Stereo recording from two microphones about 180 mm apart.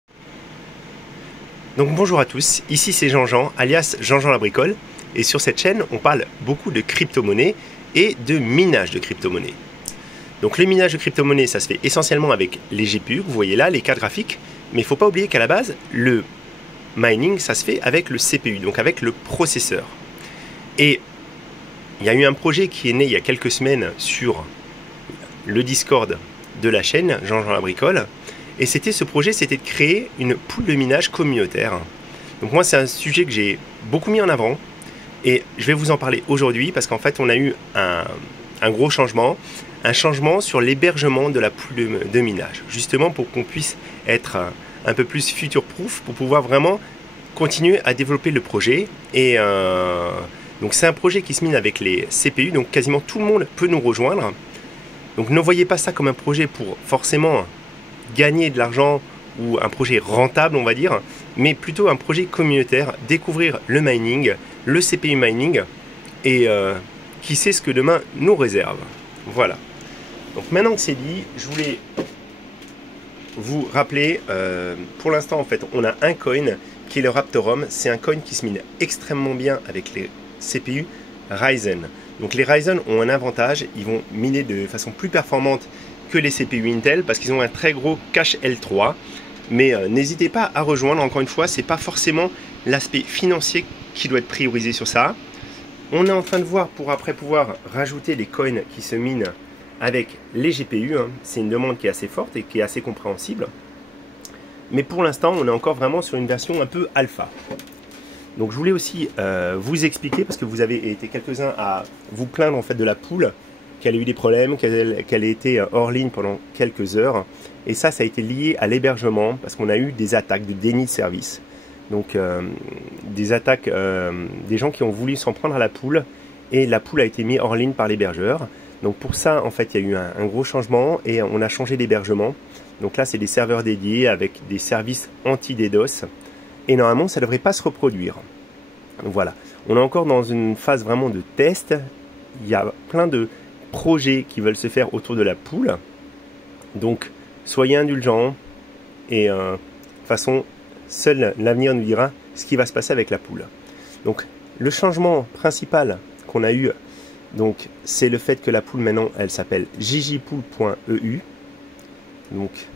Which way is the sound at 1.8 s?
Centre (ahead or behind).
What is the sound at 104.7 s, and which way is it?
Speech, 5° right (ahead or behind).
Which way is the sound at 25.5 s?
Centre (ahead or behind).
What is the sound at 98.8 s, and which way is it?
Speech, centre (ahead or behind).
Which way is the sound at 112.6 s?
25° left (ahead or behind).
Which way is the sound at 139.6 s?
10° left (ahead or behind).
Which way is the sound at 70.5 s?
5° left (ahead or behind).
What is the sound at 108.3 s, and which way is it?
Speech, 10° left (ahead or behind).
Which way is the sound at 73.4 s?
5° left (ahead or behind).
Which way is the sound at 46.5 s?
Centre (ahead or behind).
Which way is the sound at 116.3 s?
20° left (ahead or behind).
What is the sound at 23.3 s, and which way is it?
Speech, centre (ahead or behind).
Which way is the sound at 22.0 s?
Centre (ahead or behind).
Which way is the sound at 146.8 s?
10° left (ahead or behind).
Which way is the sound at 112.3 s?
5° left (ahead or behind).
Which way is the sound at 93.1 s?
5° left (ahead or behind).